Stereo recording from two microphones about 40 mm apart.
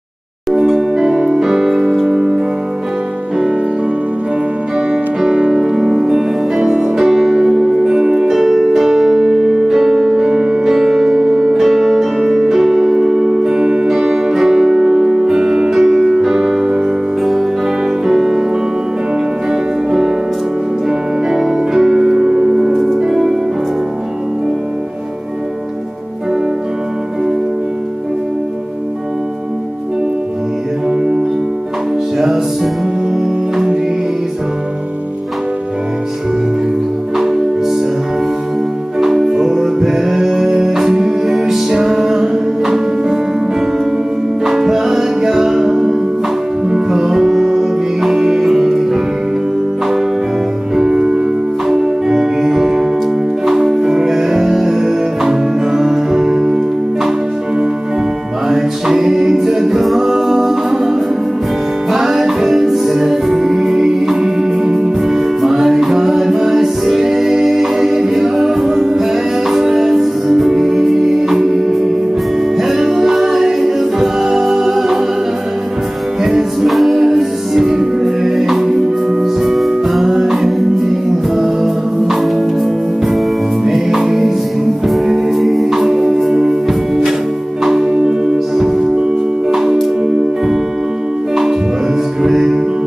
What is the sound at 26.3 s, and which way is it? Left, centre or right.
Music, right.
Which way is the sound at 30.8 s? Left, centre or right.
Centre.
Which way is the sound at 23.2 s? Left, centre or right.
Centre.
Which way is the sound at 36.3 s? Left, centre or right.
Centre.